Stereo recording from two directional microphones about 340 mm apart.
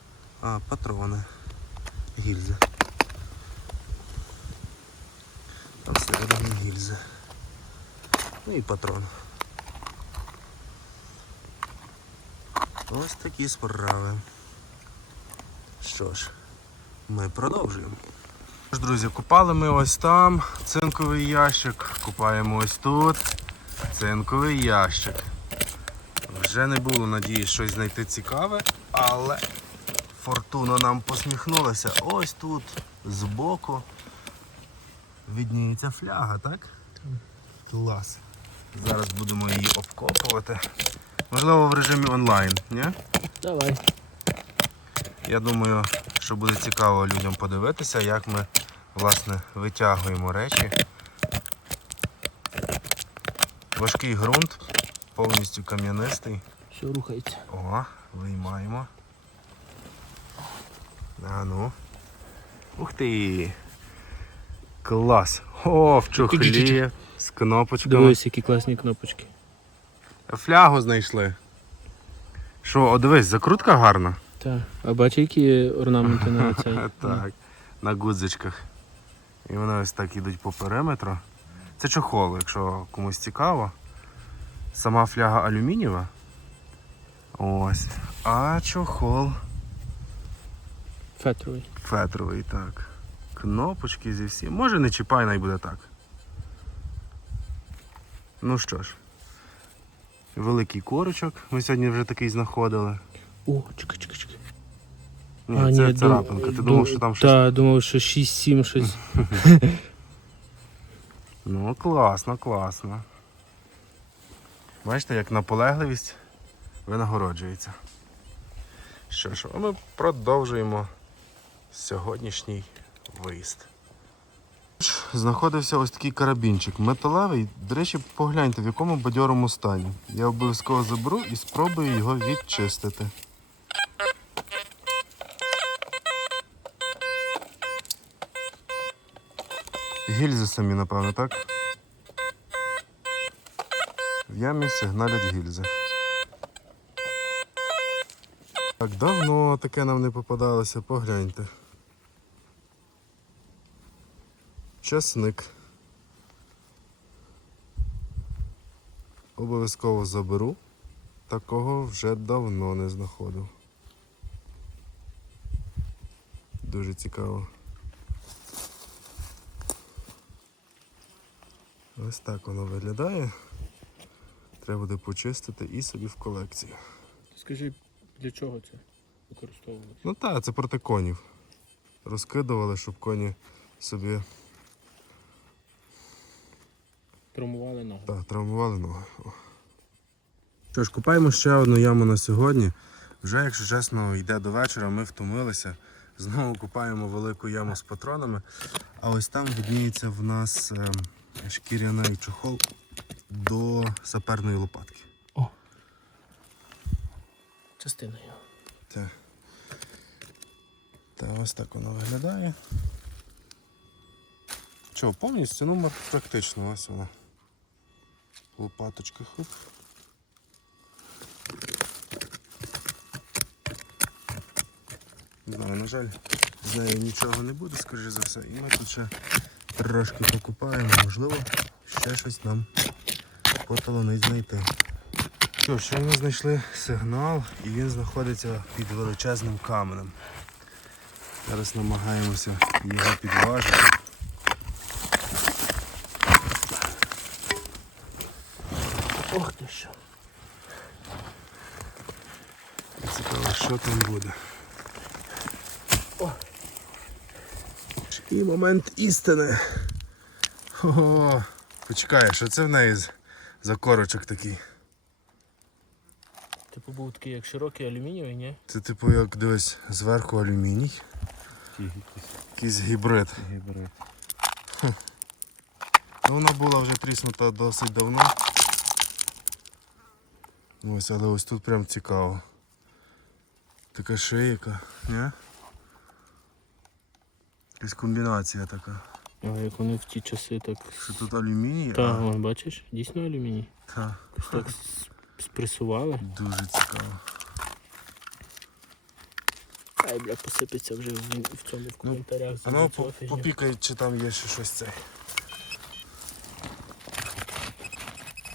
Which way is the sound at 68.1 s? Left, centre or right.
Centre.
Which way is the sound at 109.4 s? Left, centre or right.
Centre.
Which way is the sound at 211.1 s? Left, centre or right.
Centre.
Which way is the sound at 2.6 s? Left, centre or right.
Centre.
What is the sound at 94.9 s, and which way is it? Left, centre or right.
Speech, centre.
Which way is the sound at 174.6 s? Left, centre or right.
Centre.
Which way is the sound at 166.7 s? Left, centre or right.
Centre.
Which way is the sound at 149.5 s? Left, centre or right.
Centre.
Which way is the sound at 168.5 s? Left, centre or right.
Centre.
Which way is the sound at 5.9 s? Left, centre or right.
Centre.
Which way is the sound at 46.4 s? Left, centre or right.
Centre.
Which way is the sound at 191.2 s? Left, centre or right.
Centre.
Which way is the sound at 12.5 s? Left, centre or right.
Centre.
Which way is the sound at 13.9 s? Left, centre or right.
Centre.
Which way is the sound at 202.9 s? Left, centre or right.
Centre.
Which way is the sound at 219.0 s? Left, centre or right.
Centre.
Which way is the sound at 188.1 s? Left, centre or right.
Centre.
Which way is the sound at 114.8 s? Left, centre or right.
Centre.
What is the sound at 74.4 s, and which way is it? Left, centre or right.
Speech, centre.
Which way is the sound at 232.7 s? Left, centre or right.
Centre.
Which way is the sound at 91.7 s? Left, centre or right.
Centre.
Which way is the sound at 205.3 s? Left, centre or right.
Centre.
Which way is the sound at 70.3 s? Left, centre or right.
Centre.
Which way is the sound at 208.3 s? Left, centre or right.
Centre.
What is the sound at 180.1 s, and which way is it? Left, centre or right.
Speech, centre.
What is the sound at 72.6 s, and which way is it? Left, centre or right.
Speech, centre.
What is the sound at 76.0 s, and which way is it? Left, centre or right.
Speech, centre.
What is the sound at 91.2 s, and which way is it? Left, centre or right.
Speech, centre.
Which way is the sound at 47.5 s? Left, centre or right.
Centre.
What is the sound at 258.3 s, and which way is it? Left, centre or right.
Speech, right.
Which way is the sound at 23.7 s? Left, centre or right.
Centre.